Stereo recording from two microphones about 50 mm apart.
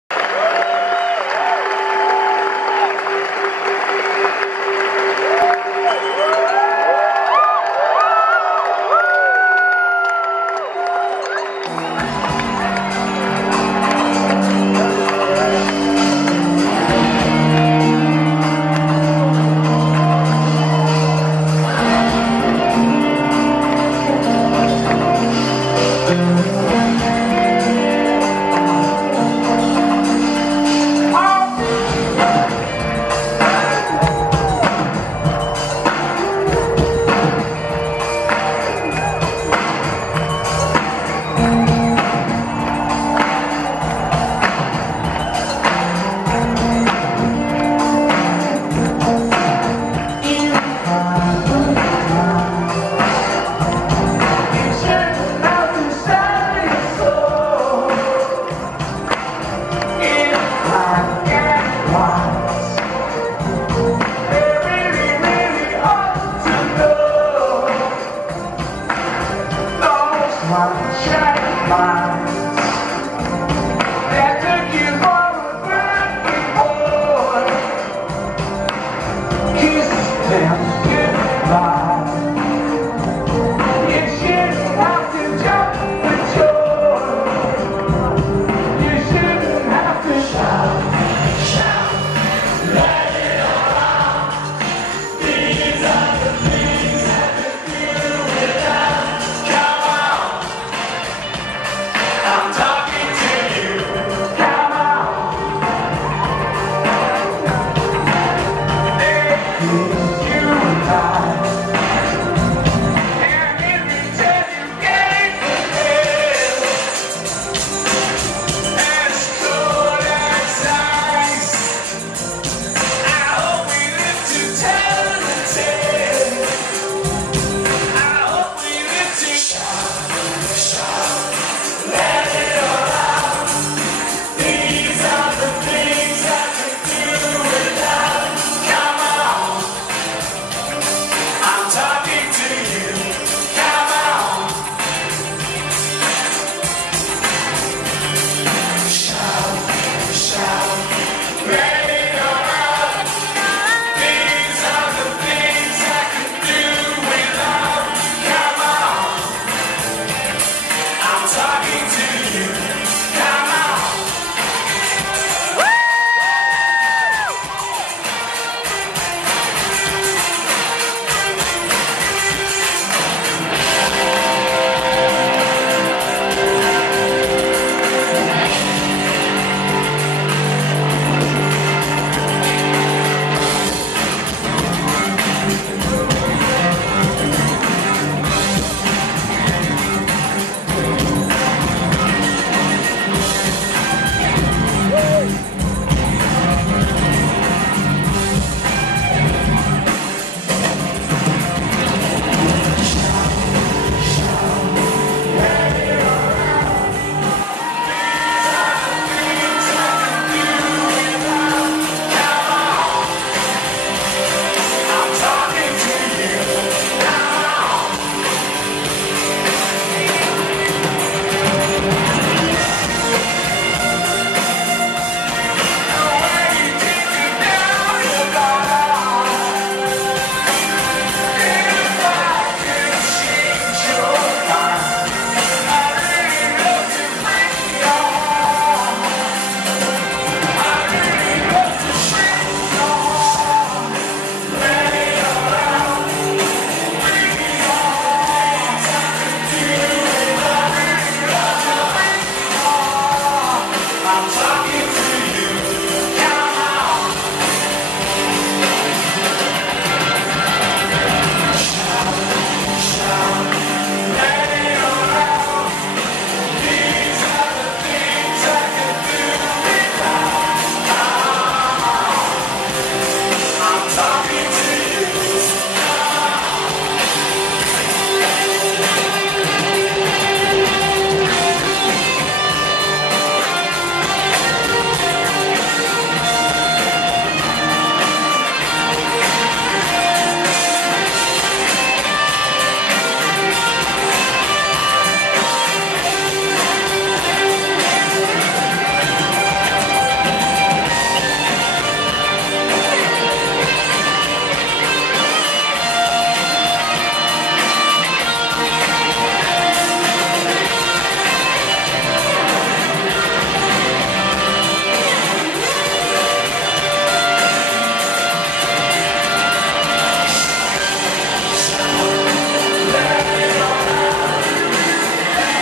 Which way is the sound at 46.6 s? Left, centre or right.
Left.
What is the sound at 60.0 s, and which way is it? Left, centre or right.
Music, left.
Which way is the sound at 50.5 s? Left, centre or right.
Left.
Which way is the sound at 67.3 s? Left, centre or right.
Left.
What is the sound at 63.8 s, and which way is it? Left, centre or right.
Music, left.